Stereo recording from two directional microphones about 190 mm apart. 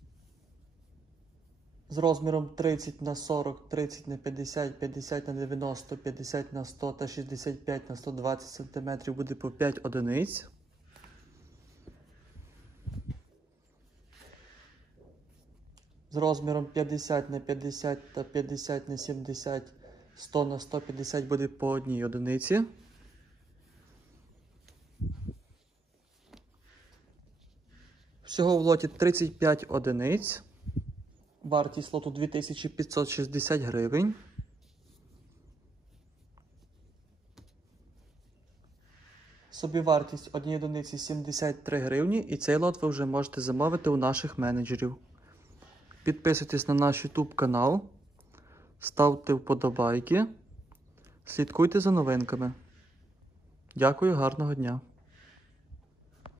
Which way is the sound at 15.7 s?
20° right (ahead or behind).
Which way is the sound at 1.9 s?
20° right (ahead or behind).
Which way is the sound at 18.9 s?
20° right (ahead or behind).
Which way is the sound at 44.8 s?
15° right (ahead or behind).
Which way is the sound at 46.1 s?
15° right (ahead or behind).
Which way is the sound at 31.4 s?
25° right (ahead or behind).